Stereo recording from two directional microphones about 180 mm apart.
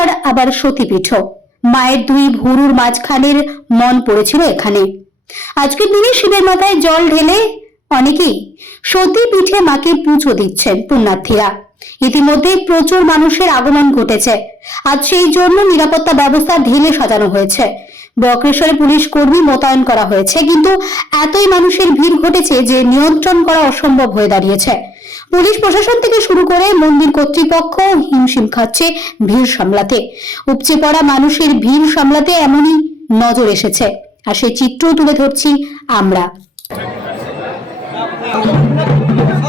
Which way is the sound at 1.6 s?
15° left (ahead or behind).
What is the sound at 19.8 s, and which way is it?
A woman's voice, 20° left (ahead or behind).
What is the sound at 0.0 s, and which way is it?
A woman's voice, 15° left (ahead or behind).